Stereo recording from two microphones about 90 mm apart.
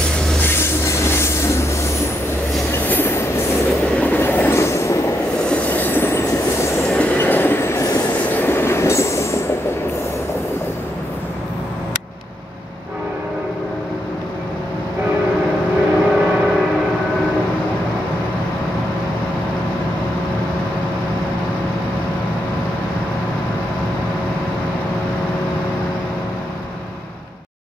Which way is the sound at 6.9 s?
15° left (ahead or behind).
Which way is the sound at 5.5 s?
20° left (ahead or behind).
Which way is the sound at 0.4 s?
25° left (ahead or behind).